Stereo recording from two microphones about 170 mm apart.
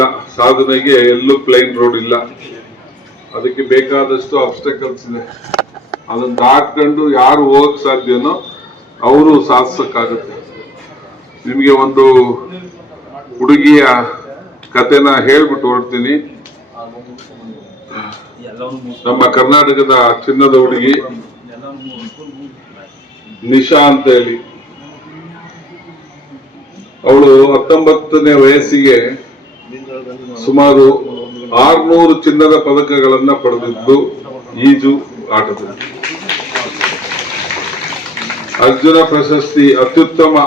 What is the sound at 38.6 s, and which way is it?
A man's voice, 30° left (ahead or behind).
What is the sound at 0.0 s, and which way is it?
Speech, 20° left (ahead or behind).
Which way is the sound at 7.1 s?
25° left (ahead or behind).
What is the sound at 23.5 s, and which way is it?
A man's voice, 30° left (ahead or behind).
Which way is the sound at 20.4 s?
35° left (ahead or behind).